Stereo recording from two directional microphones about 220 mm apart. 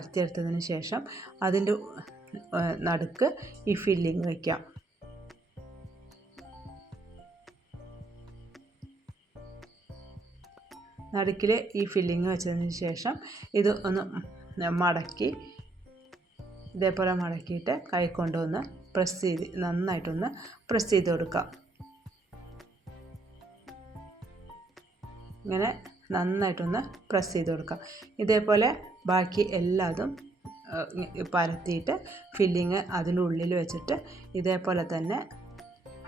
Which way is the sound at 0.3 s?
15° right (ahead or behind).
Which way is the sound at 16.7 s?
15° right (ahead or behind).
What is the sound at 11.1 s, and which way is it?
Speech, 15° right (ahead or behind).